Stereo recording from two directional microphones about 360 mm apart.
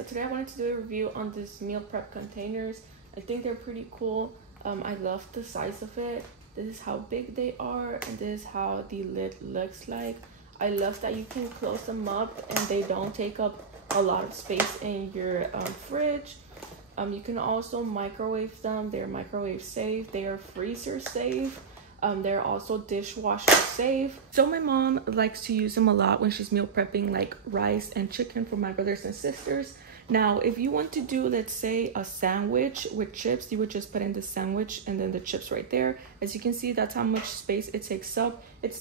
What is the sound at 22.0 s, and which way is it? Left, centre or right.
Speech, centre.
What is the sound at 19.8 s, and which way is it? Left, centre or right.
Speech, centre.